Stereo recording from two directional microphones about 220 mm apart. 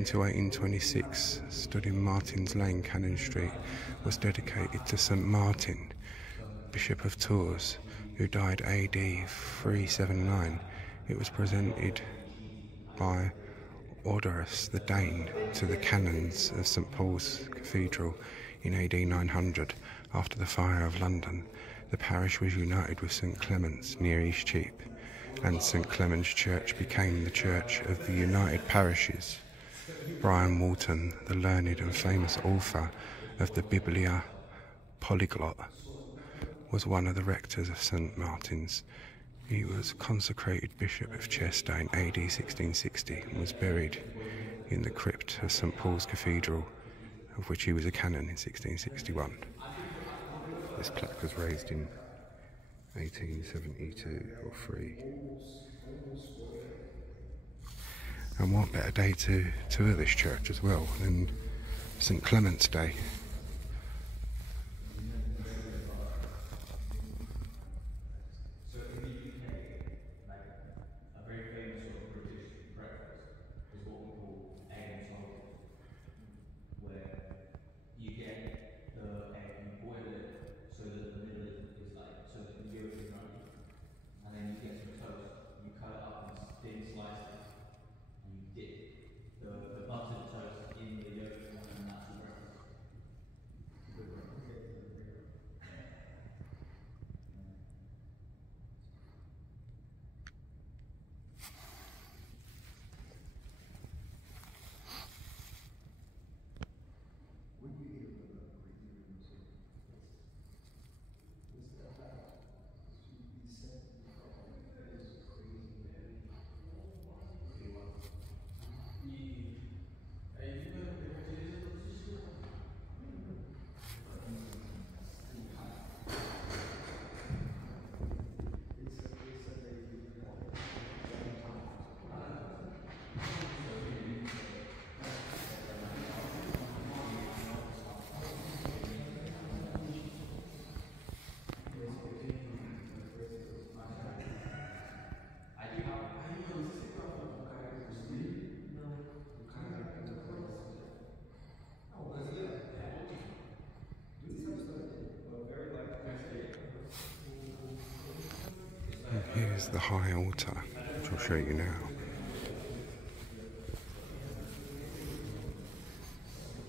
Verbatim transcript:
To eighteen twenty-six, stood in Martin's Lane, Cannon Street, was dedicated to Saint Martin, Bishop of Tours, who died A D three seventy-nine. It was presented by Orderius the Dane to the canons of Saint Paul's Cathedral in A D nine hundred. After the fire of London, the parish was united with Saint Clement's near Eastcheap, and Saint Clement's Church became the church of the united parishes. Brian Walton, the learned and famous author of the Biblia Polyglot, was one of the rectors of Saint Martin's. He was consecrated Bishop of Chester in A D sixteen sixty and was buried in the crypt of Saint Paul's Cathedral, of which he was a canon in sixteen sixty-one. This plaque was raised in eighteen seventy-two or three. And what better day to tour this church as well than Saint Clement's Day. Here's the high altar, which I'll show you now.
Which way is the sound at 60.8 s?
Centre (ahead or behind).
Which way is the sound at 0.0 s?
Centre (ahead or behind).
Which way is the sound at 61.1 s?
15° left (ahead or behind).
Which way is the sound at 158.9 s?
10° left (ahead or behind).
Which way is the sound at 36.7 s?
Centre (ahead or behind).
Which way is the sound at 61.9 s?
5° left (ahead or behind).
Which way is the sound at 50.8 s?
5° right (ahead or behind).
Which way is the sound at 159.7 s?
Centre (ahead or behind).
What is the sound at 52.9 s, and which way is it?
Speech, centre (ahead or behind).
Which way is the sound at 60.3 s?
15° right (ahead or behind).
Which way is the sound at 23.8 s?
Centre (ahead or behind).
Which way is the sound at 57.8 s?
5° left (ahead or behind).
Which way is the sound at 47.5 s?
5° right (ahead or behind).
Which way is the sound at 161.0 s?
10° left (ahead or behind).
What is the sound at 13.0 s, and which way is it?
A man's voice, centre (ahead or behind).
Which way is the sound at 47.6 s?
5° right (ahead or behind).